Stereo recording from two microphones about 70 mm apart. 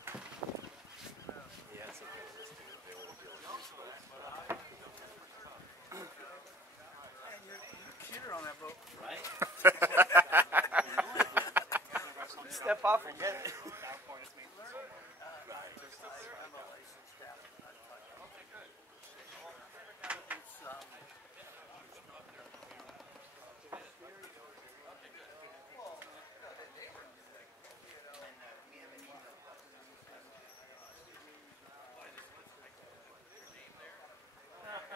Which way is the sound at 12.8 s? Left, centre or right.
Right.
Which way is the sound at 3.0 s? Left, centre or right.
Right.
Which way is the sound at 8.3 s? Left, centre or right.
Left.